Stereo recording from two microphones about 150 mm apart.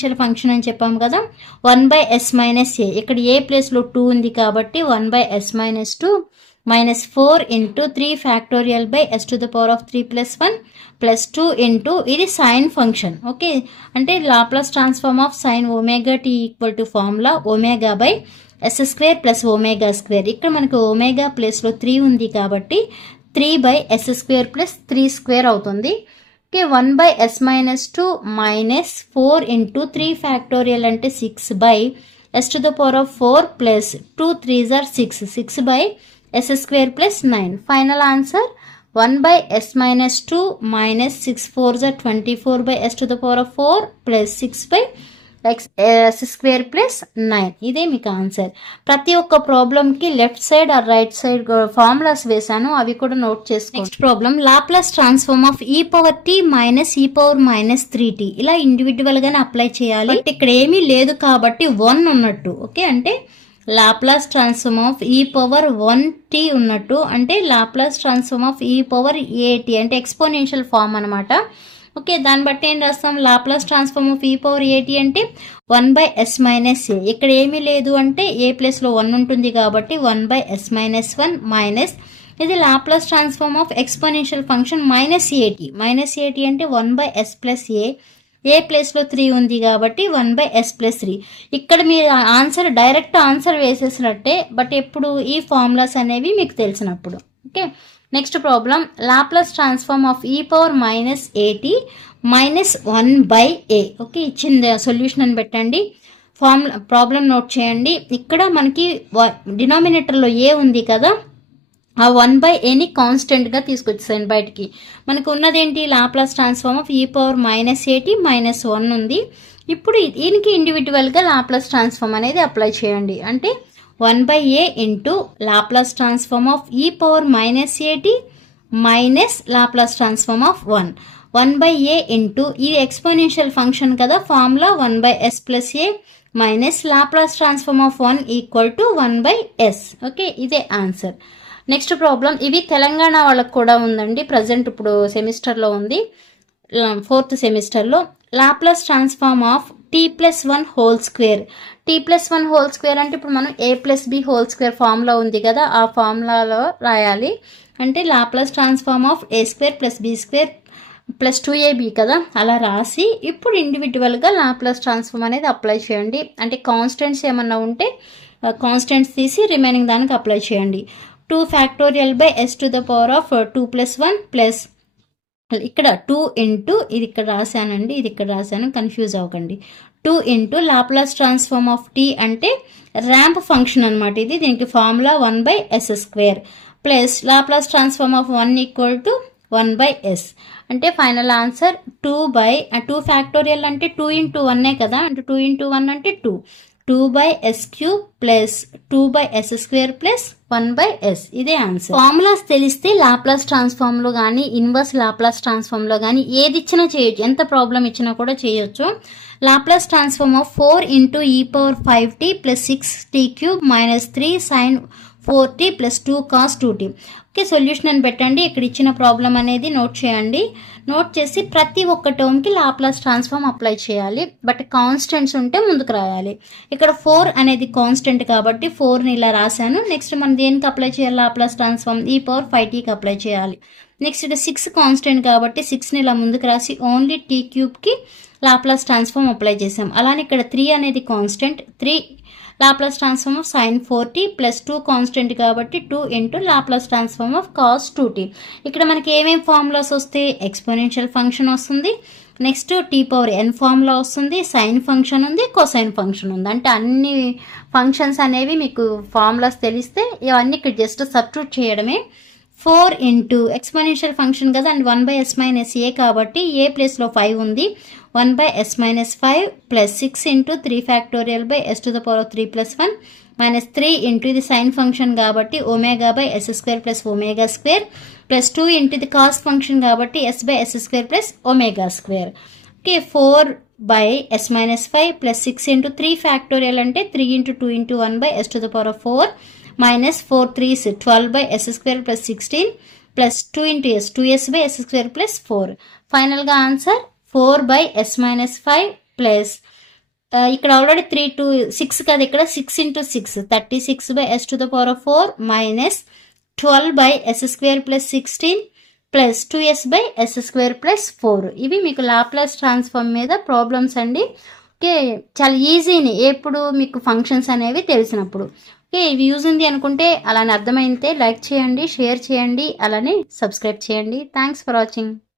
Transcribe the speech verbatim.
Function అని చెప్పాము కదా, వన్ బై ఎస్ మైనస్ ఏ. ఇక్కడ ఏ ప్లేస్లో టూ ఉంది కాబట్టి one by yes minus two minus four into three factorial by yes to the power of three plus one plus two into ఇది sine function. Okay, అంటే Laplace transform of sine omega tea equal to formula omega by yes square plus omega square. ఇక్కడ మనకు omega ప్లేస్లో three ఉంది కాబట్టి three by yes square plus three square అవుతుంది. Okay, one by yes minus two minus four into three factorial అంటే six by yes to the power of four plus two threes are six, six by yes square plus nine. Final answer one by yes minus two minus six fours are twenty four by yes to the power of four plus six by X yes square plus nine. ఇదే మీకు answer. ప్రతి ఒక్క ప్రాబ్లంకి left side are right side formulas వేసాను, అవి కూడా note చేసుకోండి. Next problem, Laplace transform of ఈ పవర్ టీ మైనస్ ఈ పవర్ మైనస్ త్రీ టీ. ఇలా ఇండివిజువల్ గానే అప్లై చేయాలి. ఇక్కడ ఏమీ లేదు కాబట్టి వన్ ఉన్నట్టు. ఓకే, అంటే లాప్లాస్ ట్రాన్స్ఫార్మ్ ఆఫ్ ఈ పవర్ వన్ టీ ఉన్నట్టు, అంటే లాప్లాస్ ట్రాన్స్ఫార్మ్ ఆఫ్ ఈ పవర్ ఏ టీ అంటే ఎక్స్పోనెన్షియల్ ఫార్మ్ అనమాట. ఓకే, దాన్ని బట్టి ఏం రాస్తాం, లాప్లాస్ ట్రాన్స్ఫార్మ్ ఆఫ్ ఈ పవర్ ఏటీ అంటే వన్ బై ఎస్ మైనస్ ఏ. ఇక్కడ ఏమీ లేదు అంటే ఏ ప్లేస్లో వన్ ఉంటుంది కాబట్టి one by yes minus one minus ఇది Laplace transform of exponential function minus ఏటీ. మైనస్ ఏటీ అంటే వన్ బై ఎస్ ప్లస్ ఏ. ఏ ప్లేస్లో త్రీ ఉంది కాబట్టి one by S plus three. ఇక్కడ మీరు ఆన్సర్ డైరెక్ట్ ఆన్సర్ వేసేసినట్టే, బట్ ఎప్పుడు ఈ ఫార్ములాస్ అనేవి మీకు తెలిసినప్పుడు. Okay, next problem, Laplace transform of ఈ పవర్ మైనస్ ఏటీ minus one by A. Okay, ఇచ్చిన సొల్యూషన్ అని పెట్టండి. ఫార్ములా ప్రాబ్లం నోట్ చేయండి. ఇక్కడ మనకి డినామినేటర్లో ఏ ఉంది కదా, ఆ వన్ బై ఏని కాన్స్టెంట్గా తీసుకొచ్చేసాను బయటికి. మనకు ఉన్నదేంటి, లాప్లాస్ ట్రాన్స్ఫార్మ్ ఆఫ్ ఈ పవర్ మైనస్ ఏటీ మైనస్ వన్ ఉంది. ఇప్పుడు దీనికి ఇండివిజువల్గా లాప్లాస్ ట్రాన్స్ఫార్మ్ అనేది అప్లై చేయండి. అంటే one by A into Laplace transform of ఈ పవర్ మైనస్ ఏటీ minus Laplace transform of one. One by A into ఇది ఎక్స్పోనెన్షియల్ ఫంక్షన్ కదా, formula one by S plus A minus Laplace transform of one equal to one by yes. Okay, ఇదే answer. Next problem, ఇవి తెలంగాణ వాళ్ళకు కూడా ఉందండి, present ఇప్పుడు సెమిస్టర్లో ఉంది, ఫోర్త్ సెమిస్టర్లో. Laplace transform of tea plus one whole square. Tea plus one whole square అంటే ఇప్పుడు మనం ఏ plus B whole square formula ఉంది కదా, ఆ ఫార్ములాలో రాయాలి. అంటే Laplace transform of A square plus B square plus two AB కదా, అలా రాసి ఇప్పుడు ఇండివిజువల్గా లాప్లాస్ ట్రాన్స్ఫార్మ్ అనేది అప్లై చేయండి. అంటే కాన్స్టెంట్స్ ఏమన్నా ఉంటే కాన్స్టెంట్స్ తీసి రిమైనింగ్ దానికి అప్లై చేయండి. Two factorial by yes to the power of two plus one plus ఇక్కడ టూ ఇంటూ ఇది ఇక్కడ రాశానండి, ఇది ఇక్కడ రాశాను, కన్ఫ్యూజ్ అవ్వకండి. Two into Laplace transform of tea అంటే ర్యాంప్ ఫంక్షన్ అనమాట ఇది. దీనికి formula one by yes square plus Laplace transform of one equal to one by yes. అంటే final answer two by two factorial అంటే టూ ఇంటూ వన్నే కదా, అంటే two into one అంటే two two by yes cube plus two by yes square plus one by yes. ఇదే answer. Formulas తెలిస్తే Laplace transform లో కానీ ఇన్వర్స్ లాప్లాస్ ట్రాన్స్ఫార్మ్ లో కానీ ఏది ఇచ్చినా చేయొచ్చు, ఎంత ప్రాబ్లం ఇచ్చినా కూడా చేయొచ్చు. Laplace transform of four into ఈ power five tea plus six tea cube minus three sine four tea plus two cos two tea. Okay, solution అని పెట్టండి. ఇక్కడ ఇచ్చిన ప్రాబ్లం అనేది నోట్ చేయండి. నోట్ చేసి ప్రతి ఒక్క టర్మ్కి లాప్లాస్ ట్రాన్స్ఫార్మ్ అప్లై చేయాలి, బట్ కాన్స్టెంట్స్ ఉంటే ముందుకు రాయాలి. ఇక్కడ ఫోర్ అనేది కాన్స్టెంట్ కాబట్టి ఫోర్ని ఇలా రాశాను. నెక్స్ట్ మనం దేనికి అప్లై చేయాలి లాప్లాస్ ట్రాన్స్ఫార్మ్, ఈ పవర్ ఫైవ్ టీకి అప్లై చేయాలి. నెక్స్ట్ ఇక్కడ సిక్స్ కాన్స్టెంట్ కాబట్టి సిక్స్ని ఇలా ముందుకు రాసి only tea క్యూబ్కి Laplace transform apply చేసాం. అలానే ఇక్కడ త్రీ అనేది constant, three Laplace transform of sine four tea plus two constant కాబట్టి two into Laplace transform of cos two tea. ఇక్కడ మనకి ఏమేమి ఫార్ములాస్ వస్తే ఎక్స్పోనెన్షియల్ ఫంక్షన్ వస్తుంది, నెక్స్ట్ టీ పవర్ ఎన్ ఫార్ములా వస్తుంది, సైన్ ఫంక్షన్ ఉంది, కొసైన్ ఫంక్షన్ ఉంది. అంటే అన్ని ఫంక్షన్స్ అనేవి మీకు ఫార్ములాస్ తెలిస్తే ఇవన్నీ ఇక్కడ జస్ట్ సబ్స్టిట్యూట్ చేయడమే. ఫోర్ ఇంటూ ఎక్స్పోనెన్షియల్ ఫంక్షన్ కదా and one by yes minus ఏ కాబట్టి ఏ ప్లేస్లో ఫైవ్ ఉంది, one by yes minus five plus six into three factorial by yes to the power of three plus one minus three into ఇది sine function కాబట్టి omega by yes square plus omega square plus two into ఇది cos function కాబట్టి yes by yes square plus omega square. Okay, four by yes minus five plus six into three factorial అంటే three into two into one by yes to the power of four minus four threes twelve by s square plus sixteen plus two into s two s by s square plus four. Final ga answer four by s minus five plus uh, ఇక్కడ already three to six కదా, ఇక్కడ six into six thirty six by yes to the power of four minus twelve by yes square plus sixteen plus two yes by yes square plus four. ఇవి మీకు Laplace transform మీద problems అండి. Okay, చాలా ఈజీని ఎప్పుడు మీకు functions అనేవి తెలిసినప్పుడు. Okay, ఇవి యూజ్ ఉంది అనుకుంటే అలానే అర్థమైతే లైక్ చేయండి, షేర్ చేయండి, అలానే సబ్స్క్రైబ్ చేయండి. Thanks for watching.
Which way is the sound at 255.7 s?
30° left (ahead or behind).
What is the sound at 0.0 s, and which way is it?
A woman's voice, 45° left (ahead or behind).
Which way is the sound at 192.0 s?
45° left (ahead or behind).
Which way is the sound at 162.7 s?
45° left (ahead or behind).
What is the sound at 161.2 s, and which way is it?
Speech, 30° left (ahead or behind).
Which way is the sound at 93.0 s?
40° left (ahead or behind).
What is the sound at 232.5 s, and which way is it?
Speech, 50° left (ahead or behind).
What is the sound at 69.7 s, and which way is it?
Speech, 50° left (ahead or behind).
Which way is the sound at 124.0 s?
45° left (ahead or behind).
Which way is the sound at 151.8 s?
25° left (ahead or behind).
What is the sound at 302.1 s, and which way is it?
A woman's voice, 40° left (ahead or behind).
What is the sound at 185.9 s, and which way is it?
Speech, 45° left (ahead or behind).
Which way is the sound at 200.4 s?
30° left (ahead or behind).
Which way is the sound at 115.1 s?
45° left (ahead or behind).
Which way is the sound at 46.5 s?
20° left (ahead or behind).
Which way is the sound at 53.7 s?
55° left (ahead or behind).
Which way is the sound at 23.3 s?
45° left (ahead or behind).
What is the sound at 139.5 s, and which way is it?
A woman's voice, 40° left (ahead or behind).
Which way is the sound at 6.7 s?
45° left (ahead or behind).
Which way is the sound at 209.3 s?
45° left (ahead or behind).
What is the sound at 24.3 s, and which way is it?
A woman's voice, 30° left (ahead or behind).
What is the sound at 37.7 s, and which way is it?
A woman's voice, 25° left (ahead or behind).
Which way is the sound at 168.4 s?
45° left (ahead or behind).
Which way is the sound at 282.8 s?
50° left (ahead or behind).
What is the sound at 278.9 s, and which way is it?
A woman's voice, 50° left (ahead or behind).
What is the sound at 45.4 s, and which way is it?
A woman's voice, 25° left (ahead or behind).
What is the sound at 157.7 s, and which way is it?
Speech, 45° left (ahead or behind).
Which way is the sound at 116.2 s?
45° left (ahead or behind).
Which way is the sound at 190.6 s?
30° left (ahead or behind).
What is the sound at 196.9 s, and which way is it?
Speech, 50° left (ahead or behind).